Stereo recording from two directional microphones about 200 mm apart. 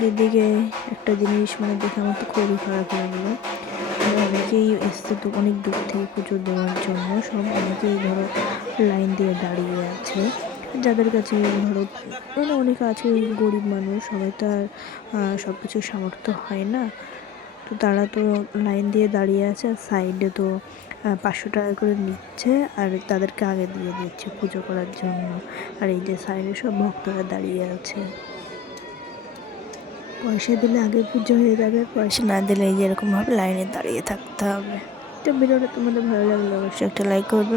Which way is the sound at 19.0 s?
50° left (ahead or behind).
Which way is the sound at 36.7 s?
Centre (ahead or behind).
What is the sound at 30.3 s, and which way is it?
Speech, 60° left (ahead or behind).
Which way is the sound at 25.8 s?
55° left (ahead or behind).